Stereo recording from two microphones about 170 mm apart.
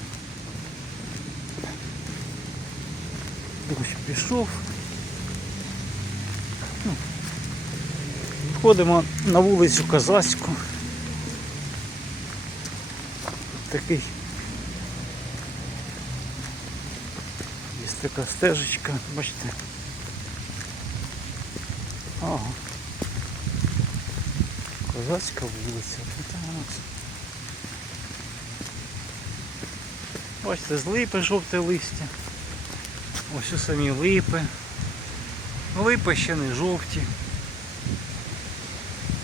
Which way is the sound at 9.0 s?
15° left (ahead or behind).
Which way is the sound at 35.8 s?
Centre (ahead or behind).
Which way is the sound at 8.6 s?
25° left (ahead or behind).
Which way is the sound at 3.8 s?
10° left (ahead or behind).